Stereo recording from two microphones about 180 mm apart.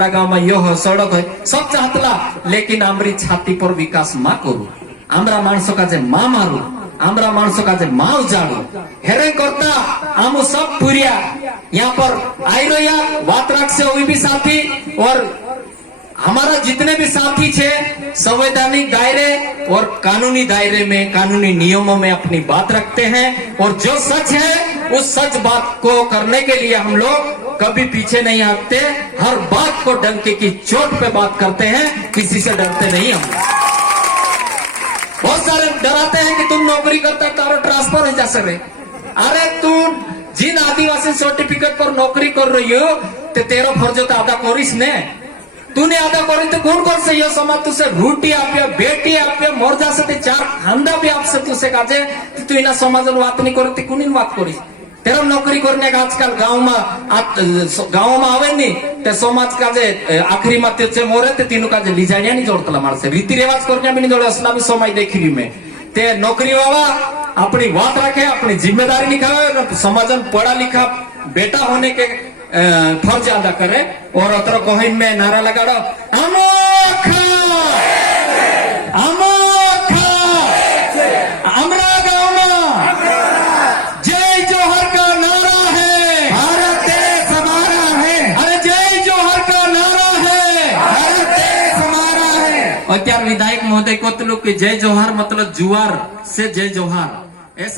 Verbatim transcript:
गाउँमा यो सडक सब चाहतला लेकिन आम्री छाती पर विकास मा करू आम्रा माणसों का जे मा मारू आम्रा माणसों का जे मा उजाड़ू हेरे करता आमु सब पुरिया यहाँ पर आई रोया वातराक से हुई भी साथी और हमारा जितने भी साथी छे संवैधानिक दायरे और कानूनी दायरे में कानूनी नियमों में अपनी बात रखते हैं और जो सच है उस सच बात को करने के लिए हम लोग कभी पीछे नहीं हटते, हर बात को डंके की चोट पे बात करते हैं, किसी से डरते नहीं हम। बहुत सारे डराते हैं कि तुम नौकरी करता तारो ट्रांसफर हो जा सके। अरे तू जिन आदिवासी सर्टिफिकेट पर नौकरी कर रही हो ते तेरा फर्ज तो आधा करिस ने, तूने आधा करी तो कौन कर से समाज तुसे रोटी आप्या बेटी आप्या मोर जा से चार खांदा भी आपसे तुसे काजे तू इना समाज बात नहीं करती कुनी बात करी तेरा नौकरी करने का आजकल गांव में गांव में आवे नहीं ते समाज का जे आखिरी माते से मोरे ते तीनों का जे लिजानिया नहीं जोड़तला माणसे रीति रिवाज करने भी नहीं जोड़े असला भी समय देखी में ते नौकरी वाला अपनी बात रखे अपनी जिम्मेदारी निभावे समाजन पढ़ा लिखा बेटा होने के फर्ज अदा करे और अतर कोहिन में नारा लगाड़ो अमोखा अमोखा अमरा गांव में जय जोहर का नारा है, भारत देश हमारा है। अरे जय जोहर का नारा है, भारत देश हमारा है। और क्या विधायक महोदय को तो लोग जय जोहर मतलब जुआर से जय जोहर ऐसा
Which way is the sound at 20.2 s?
65° right (ahead or behind).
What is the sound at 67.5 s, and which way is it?
A man's voice, 65° right (ahead or behind).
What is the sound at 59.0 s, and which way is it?
A man's voice, 65° right (ahead or behind).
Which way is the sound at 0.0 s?
65° right (ahead or behind).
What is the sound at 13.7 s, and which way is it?
Music, 65° right (ahead or behind).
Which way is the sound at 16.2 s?
60° right (ahead or behind).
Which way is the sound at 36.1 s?
65° right (ahead or behind).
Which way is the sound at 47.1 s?
65° right (ahead or behind).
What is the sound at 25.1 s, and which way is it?
A man's voice, 60° right (ahead or behind).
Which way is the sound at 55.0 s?
60° right (ahead or behind).